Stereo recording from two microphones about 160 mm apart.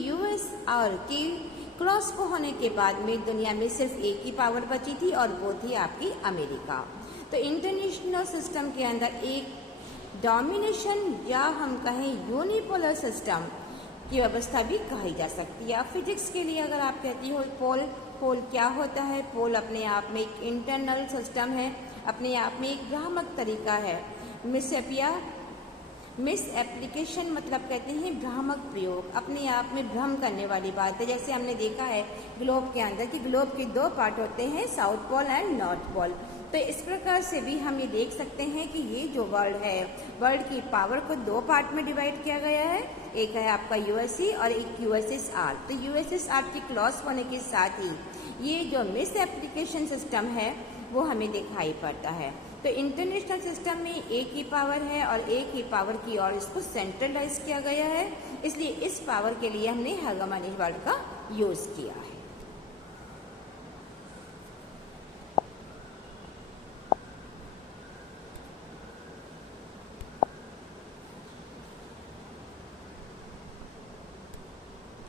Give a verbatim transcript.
US और की cross को होने के बाद में दुनिया में सिर्फ एक ही पावर बची थी और वो थी आपकी अमेरिका। तो इंटरनेशनल सिस्टम के अंदर एक डोमिनेशन या हम कहें यूनिपोलर सिस्टम की व्यवस्था भी कही जा सकती है। फिजिक्स के लिए अगर आप कहती हो पोल, पोल क्या होता है? पोल अपने आप में एक इंटरनल सिस्टम है, अपने आप में एक भ्रामक तरीका है। मिसएपिया मिस एप्लीकेशन मतलब कहते हैं भ्रामक प्रयोग, अपने आप में भ्रम करने वाली बात है। जैसे हमने देखा है ग्लोब के अंदर कि ग्लोब के दो पार्ट होते हैं, south pole and north pole. तो इस प्रकार से भी हम ये देख सकते हैं कि ये जो वर्ल्ड है, वर्ल्ड की पावर को दो पार्ट में डिवाइड किया गया है। एक है आपका यूएसए और एक यूएसएसआर। तो यूएसएसआर के क्लॉज होने के साथ ही ये जो मिस एप्लीकेशन सिस्टम है वो हमें दिखाई पड़ता है। तो इंटरनेशनल सिस्टम में एक ही पावर है और एक ही पावर की और इसको सेंट्रलाइज किया गया है, इसलिए इस पावर के लिए हमने हेगेमनी वर्ड का यूज किया है।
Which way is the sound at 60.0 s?
25° left (ahead or behind).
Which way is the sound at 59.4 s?
90° left.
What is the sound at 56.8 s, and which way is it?
A woman's voice, 25° left (ahead or behind).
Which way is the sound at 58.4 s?
90° left.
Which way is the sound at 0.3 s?
30° left (ahead or behind).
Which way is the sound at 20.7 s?
30° left (ahead or behind).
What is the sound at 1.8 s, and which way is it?
A woman's voice, 25° left (ahead or behind).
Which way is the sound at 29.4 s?
30° left (ahead or behind).